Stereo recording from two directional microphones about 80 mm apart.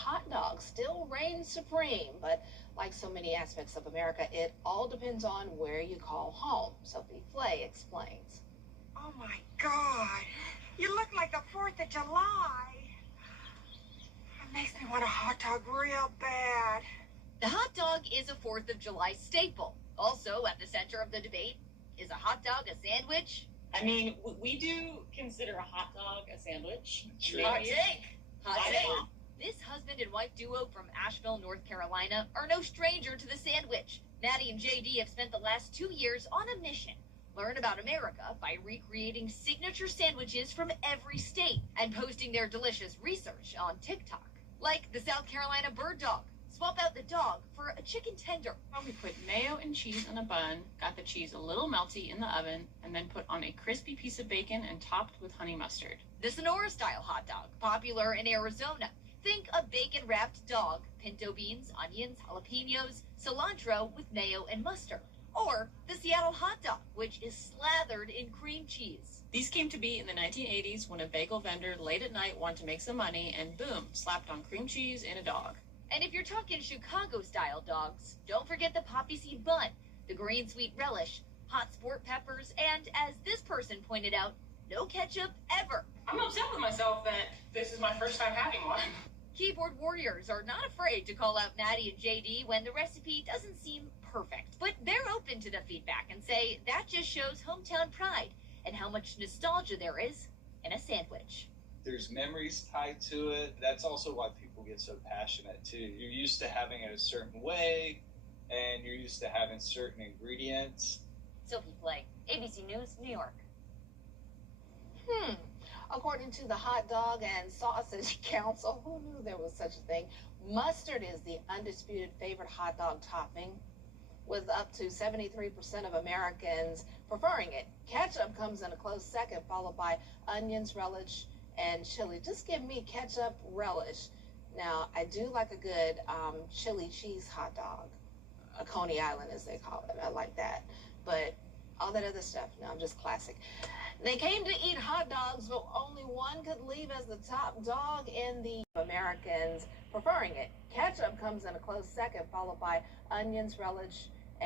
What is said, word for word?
hot dogs still reign supreme, but like so many aspects of America, it all depends on where you call home. Sophie Flay explains. Oh my God, you look like the fourth of July. It makes me want a hot dog real bad. The hot dog is a fourth of July staple. Also at the center of the debate, is a hot dog a sandwich? I mean, we do consider a hot dog a sandwich. True. Hot take. Hot take. This husband and wife duo from Asheville, North Carolina, are no stranger to the sandwich. Maddie and J D have spent the last two years on a mission. Learn about America by recreating signature sandwiches from every state and posting their delicious research on TikTok. Like the South Carolina bird dog. Swap out the dog for a chicken tender. We put mayo and cheese in a bun, got the cheese a little melty in the oven, and then put on a crispy piece of bacon and topped with honey mustard. The Sonora-style hot dog, popular in Arizona. Think a bacon-wrapped dog, pinto beans, onions, jalapenos, cilantro with mayo and mustard. Or the Seattle hot dog, which is slathered in cream cheese. These came to be in the nineteen eighties when a bagel vendor late at night wanted to make some money and boom, slapped on cream cheese and a dog. And if you're talking Chicago-style dogs, don't forget the poppy seed bun, the green sweet relish, hot sport peppers, and as this person pointed out, no ketchup ever. I'm upset with myself that this is my first time having one. Keyboard warriors are not afraid to call out Maddie and J D when the recipe doesn't seem perfect. But they're open to the feedback and say that just shows hometown pride and how much nostalgia there is in a sandwich. There's memories tied to it. That's also why people get so passionate too. You're used to having it a certain way, and you're used to having certain ingredients. Sophie Flay, A B C News, New York. Hmm. According to the Hot Dog and Sausage Council, who knew there was such a thing? Mustard is the undisputed favorite hot dog topping, with up to seventy-three percent of Americans preferring it. Ketchup comes in a close second, followed by onions, relish, and chili. Just give me ketchup, relish. Now, I do like a good um, chili cheese hot dog, a Coney Island as they call it. I like that. But all that other stuff, no, I'm just classic. They came to eat hot dogs, but only one could leave as the top dog in the Americans preferring it. Ketchup comes in a close second, followed by onions, relish,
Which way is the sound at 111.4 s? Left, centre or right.
Centre.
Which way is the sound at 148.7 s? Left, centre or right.
Left.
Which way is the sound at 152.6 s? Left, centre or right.
Left.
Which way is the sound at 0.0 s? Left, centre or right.
Centre.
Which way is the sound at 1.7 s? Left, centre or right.
Centre.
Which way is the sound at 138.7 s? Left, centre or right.
Centre.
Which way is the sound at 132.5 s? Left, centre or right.
Centre.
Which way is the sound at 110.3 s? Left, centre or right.
Centre.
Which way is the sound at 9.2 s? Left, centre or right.
Centre.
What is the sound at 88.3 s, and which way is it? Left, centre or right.
A woman's voice, centre.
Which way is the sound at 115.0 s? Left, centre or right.
Centre.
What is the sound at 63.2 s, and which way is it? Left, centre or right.
Speech, centre.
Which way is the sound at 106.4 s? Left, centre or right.
Centre.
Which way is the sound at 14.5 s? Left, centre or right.
Centre.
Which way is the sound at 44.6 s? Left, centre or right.
Centre.